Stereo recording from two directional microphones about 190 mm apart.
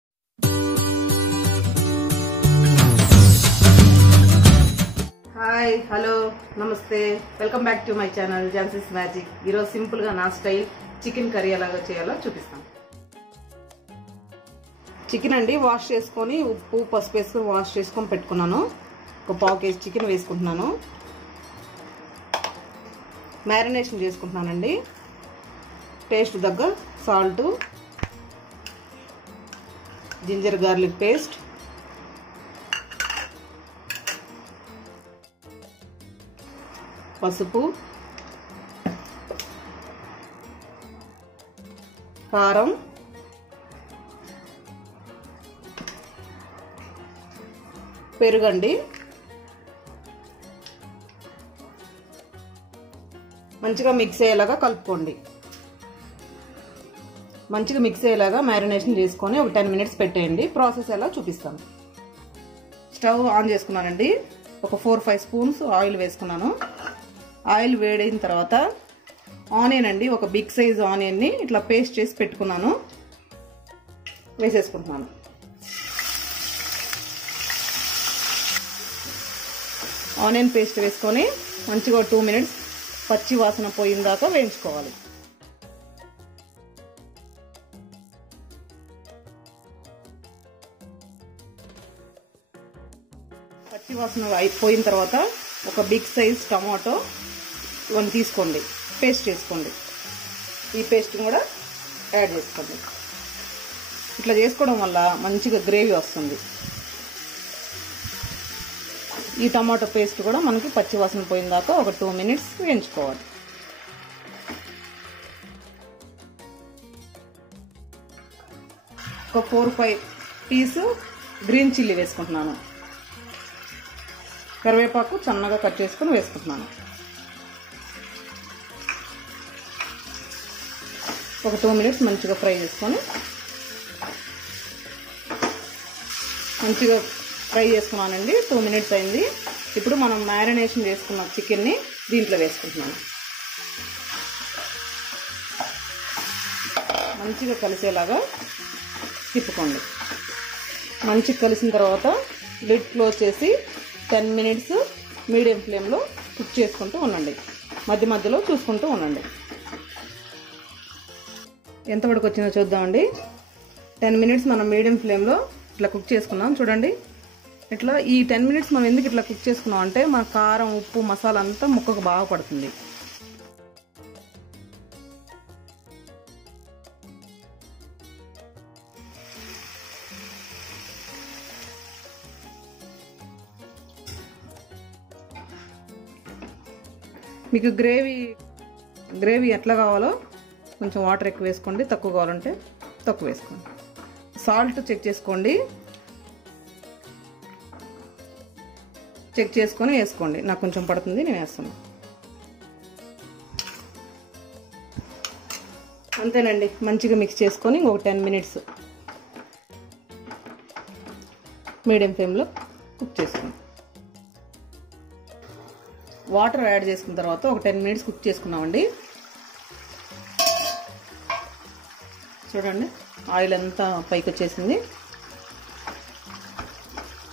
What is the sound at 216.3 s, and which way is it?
Speech, 45° right (ahead or behind).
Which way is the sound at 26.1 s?
30° right (ahead or behind).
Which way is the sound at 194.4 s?
50° right (ahead or behind).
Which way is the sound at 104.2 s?
40° right (ahead or behind).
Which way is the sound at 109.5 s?
30° right (ahead or behind).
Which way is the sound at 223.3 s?
40° right (ahead or behind).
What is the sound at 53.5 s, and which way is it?
Speech, 35° right (ahead or behind).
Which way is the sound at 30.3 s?
35° right (ahead or behind).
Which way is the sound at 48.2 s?
30° right (ahead or behind).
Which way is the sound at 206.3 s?
50° right (ahead or behind).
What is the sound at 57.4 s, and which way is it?
A woman's voice, 25° right (ahead or behind).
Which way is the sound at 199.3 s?
50° right (ahead or behind).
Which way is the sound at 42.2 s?
30° right (ahead or behind).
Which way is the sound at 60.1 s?
30° right (ahead or behind).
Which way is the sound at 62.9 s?
45° right (ahead or behind).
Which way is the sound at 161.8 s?
60° right (ahead or behind).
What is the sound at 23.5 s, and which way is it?
Speech, 40° right (ahead or behind).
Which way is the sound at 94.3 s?
45° right (ahead or behind).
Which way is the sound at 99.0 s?
35° right (ahead or behind).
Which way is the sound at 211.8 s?
35° right (ahead or behind).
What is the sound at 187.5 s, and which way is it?
A woman's voice, 50° right (ahead or behind).